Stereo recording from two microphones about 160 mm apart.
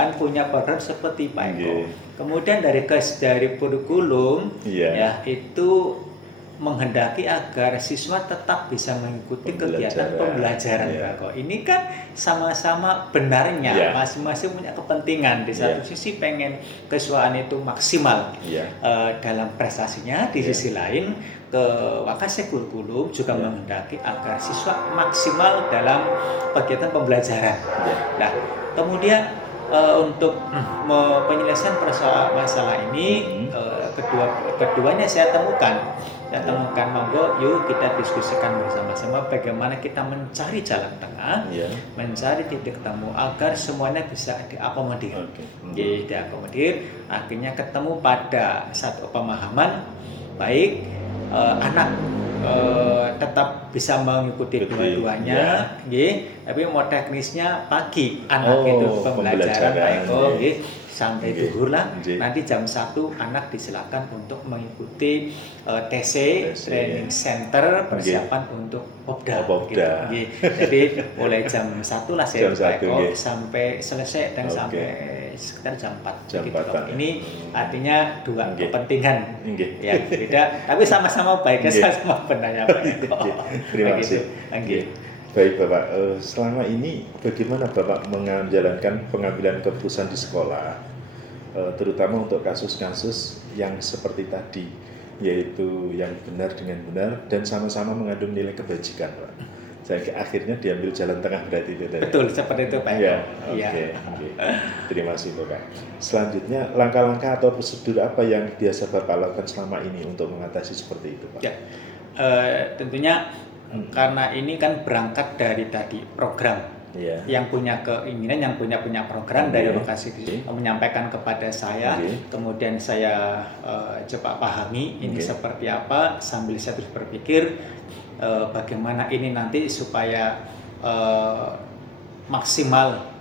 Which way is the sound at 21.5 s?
55° left (ahead or behind).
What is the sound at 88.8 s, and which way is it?
Speech, 60° right (ahead or behind).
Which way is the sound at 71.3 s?
50° left (ahead or behind).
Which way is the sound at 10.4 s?
50° left (ahead or behind).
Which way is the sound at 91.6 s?
60° right (ahead or behind).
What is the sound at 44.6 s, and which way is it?
Speech, 55° left (ahead or behind).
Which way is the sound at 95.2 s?
60° right (ahead or behind).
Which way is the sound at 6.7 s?
55° left (ahead or behind).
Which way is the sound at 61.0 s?
50° left (ahead or behind).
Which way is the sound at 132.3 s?
55° left (ahead or behind).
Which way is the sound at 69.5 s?
65° right (ahead or behind).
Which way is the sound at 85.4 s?
60° right (ahead or behind).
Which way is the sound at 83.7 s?
65° right (ahead or behind).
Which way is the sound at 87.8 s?
60° right (ahead or behind).